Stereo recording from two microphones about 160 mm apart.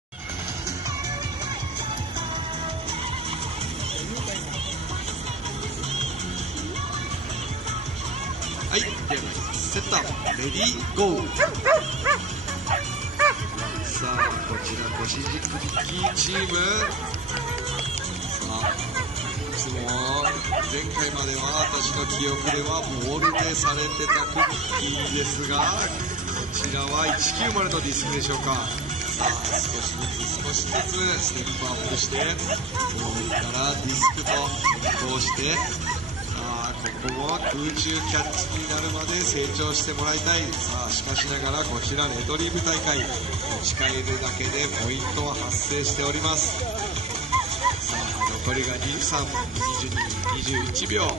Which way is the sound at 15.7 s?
50° right (ahead or behind).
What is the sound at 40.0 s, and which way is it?
A man's voice, 40° right (ahead or behind).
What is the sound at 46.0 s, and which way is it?
A man's voice, 40° right (ahead or behind).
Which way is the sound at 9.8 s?
50° right (ahead or behind).